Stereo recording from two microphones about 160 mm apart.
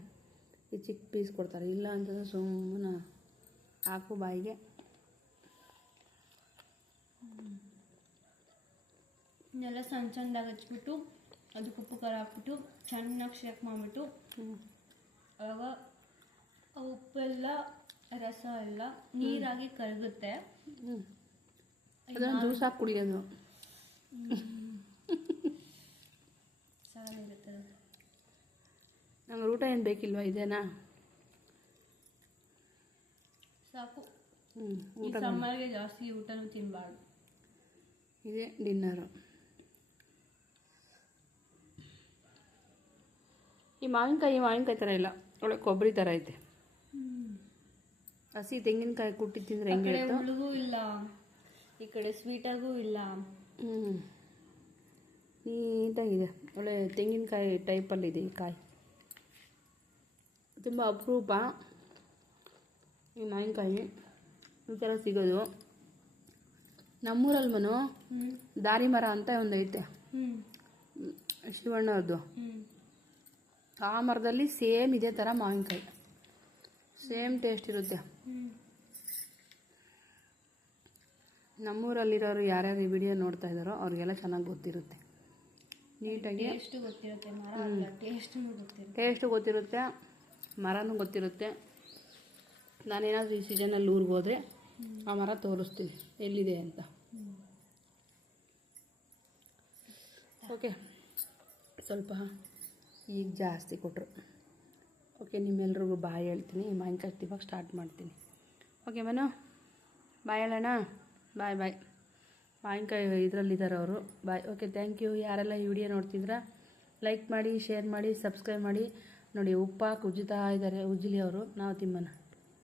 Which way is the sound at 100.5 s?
30° right (ahead or behind).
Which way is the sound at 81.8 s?
15° right (ahead or behind).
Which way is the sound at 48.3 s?
20° right (ahead or behind).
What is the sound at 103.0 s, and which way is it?
A woman's voice, 20° right (ahead or behind).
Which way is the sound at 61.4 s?
25° right (ahead or behind).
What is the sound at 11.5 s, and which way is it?
Speech, 45° right (ahead or behind).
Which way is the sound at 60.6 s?
25° right (ahead or behind).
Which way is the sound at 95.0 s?
30° right (ahead or behind).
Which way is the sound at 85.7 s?
20° right (ahead or behind).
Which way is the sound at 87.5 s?
20° right (ahead or behind).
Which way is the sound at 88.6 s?
15° right (ahead or behind).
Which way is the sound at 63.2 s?
20° right (ahead or behind).